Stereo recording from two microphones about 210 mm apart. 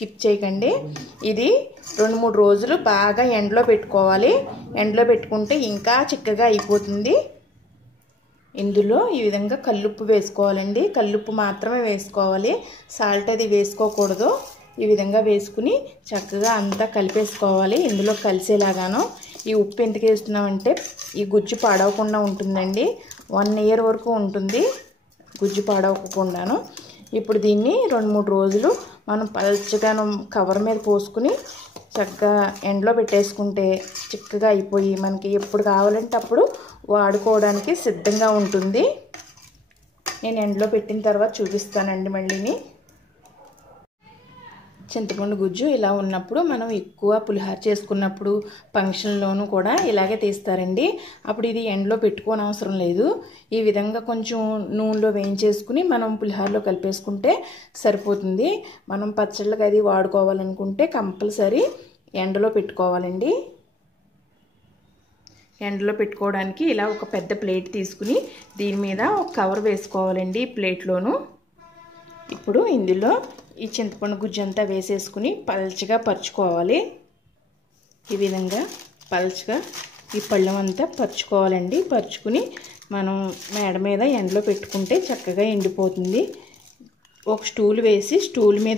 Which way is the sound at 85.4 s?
30° left (ahead or behind).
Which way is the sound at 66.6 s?
5° left (ahead or behind).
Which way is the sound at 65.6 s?
Centre (ahead or behind).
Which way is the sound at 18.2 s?
25° left (ahead or behind).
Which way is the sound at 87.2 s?
25° left (ahead or behind).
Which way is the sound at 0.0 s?
25° left (ahead or behind).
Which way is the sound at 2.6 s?
25° left (ahead or behind).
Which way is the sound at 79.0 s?
30° left (ahead or behind).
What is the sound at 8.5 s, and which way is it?
Speech, 30° left (ahead or behind).